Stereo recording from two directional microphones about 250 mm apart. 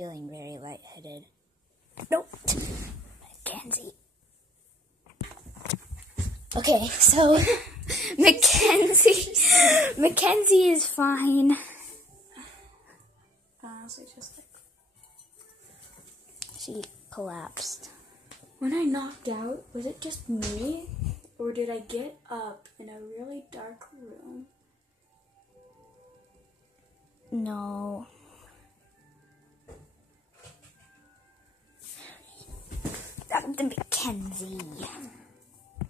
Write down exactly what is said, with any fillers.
Feeling very lightheaded. Nope. Mackenzie. Okay, so Mackenzie, Mackenzie is fine. Honestly, just like she collapsed. When I knocked out, was it just me, or did I get up in a really dark room? No. That was Mackenzie.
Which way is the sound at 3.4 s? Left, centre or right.
Centre.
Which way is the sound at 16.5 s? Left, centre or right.
Centre.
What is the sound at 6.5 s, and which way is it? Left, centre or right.
A child's voice, centre.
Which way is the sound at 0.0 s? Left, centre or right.
Centre.